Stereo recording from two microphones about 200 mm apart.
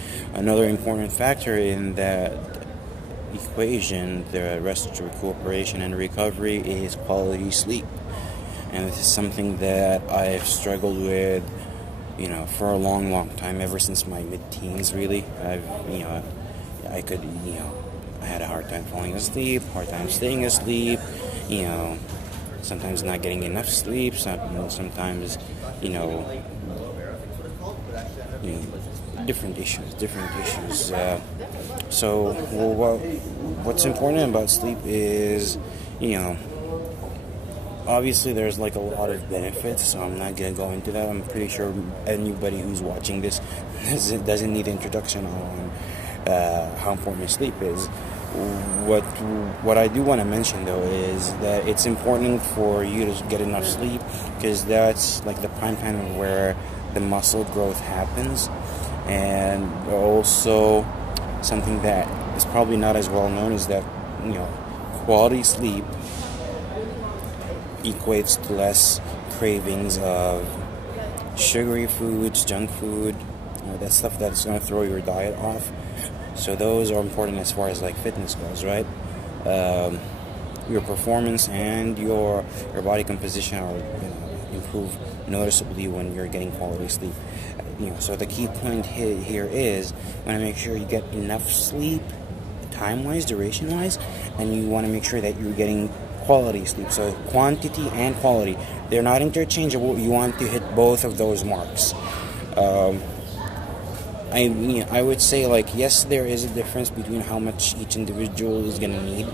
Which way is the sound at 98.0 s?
25° right (ahead or behind).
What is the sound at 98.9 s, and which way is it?
Speech, 10° left (ahead or behind).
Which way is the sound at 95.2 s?
25° right (ahead or behind).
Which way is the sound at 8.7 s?
10° left (ahead or behind).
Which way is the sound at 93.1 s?
10° left (ahead or behind).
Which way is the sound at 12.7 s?
35° right (ahead or behind).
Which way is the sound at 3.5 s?
10° left (ahead or behind).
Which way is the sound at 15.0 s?
10° left (ahead or behind).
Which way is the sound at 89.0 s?
10° left (ahead or behind).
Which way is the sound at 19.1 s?
10° left (ahead or behind).